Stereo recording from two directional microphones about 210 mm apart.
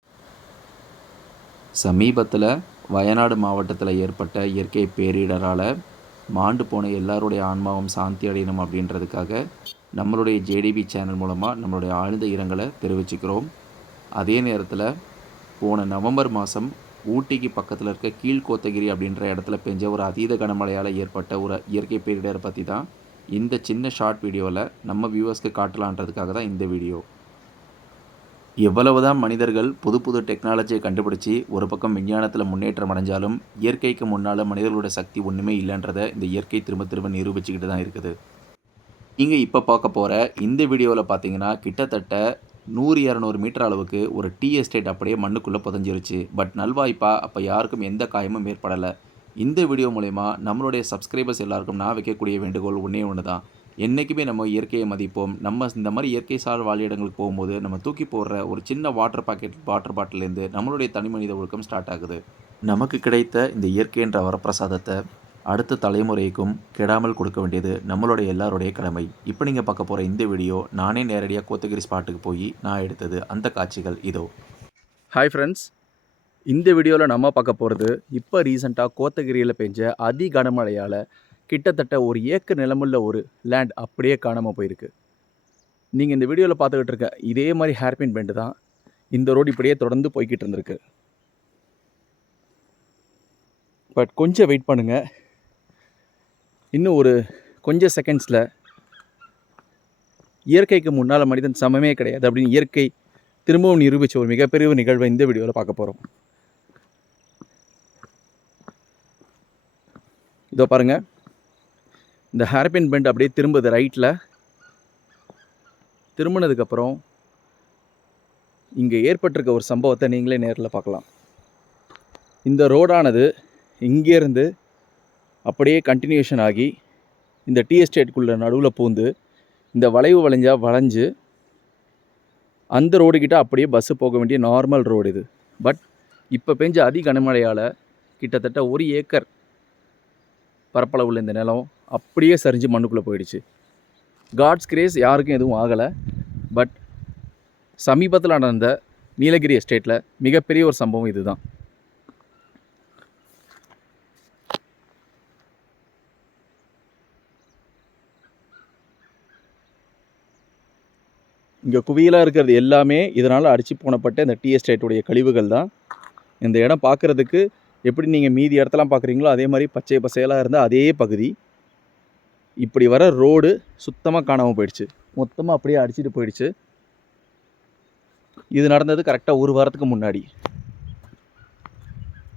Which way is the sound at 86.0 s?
5° left (ahead or behind).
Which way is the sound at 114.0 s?
Centre (ahead or behind).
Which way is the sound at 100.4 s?
5° left (ahead or behind).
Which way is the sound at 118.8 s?
Centre (ahead or behind).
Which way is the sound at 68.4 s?
20° right (ahead or behind).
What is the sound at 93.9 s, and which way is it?
Speech, 5° left (ahead or behind).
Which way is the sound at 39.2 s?
25° right (ahead or behind).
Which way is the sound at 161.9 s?
5° left (ahead or behind).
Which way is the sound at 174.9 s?
15° right (ahead or behind).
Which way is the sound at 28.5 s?
20° right (ahead or behind).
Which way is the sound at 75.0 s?
10° left (ahead or behind).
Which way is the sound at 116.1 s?
Centre (ahead or behind).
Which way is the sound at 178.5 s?
5° right (ahead or behind).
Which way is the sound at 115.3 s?
10° left (ahead or behind).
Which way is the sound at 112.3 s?
5° left (ahead or behind).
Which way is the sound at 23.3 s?
25° right (ahead or behind).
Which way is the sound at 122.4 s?
Centre (ahead or behind).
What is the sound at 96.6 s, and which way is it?
Speech, 5° left (ahead or behind).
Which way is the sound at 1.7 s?
25° right (ahead or behind).